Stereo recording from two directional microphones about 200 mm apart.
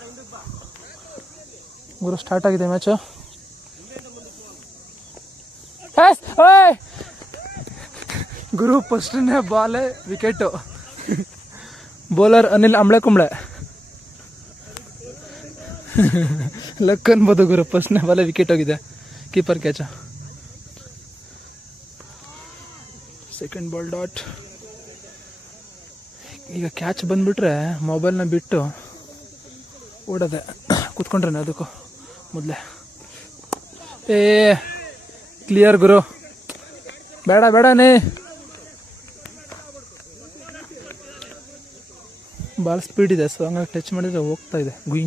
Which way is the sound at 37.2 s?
15° left (ahead or behind).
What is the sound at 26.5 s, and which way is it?
Speech, centre (ahead or behind).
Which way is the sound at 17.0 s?
5° right (ahead or behind).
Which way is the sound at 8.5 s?
15° right (ahead or behind).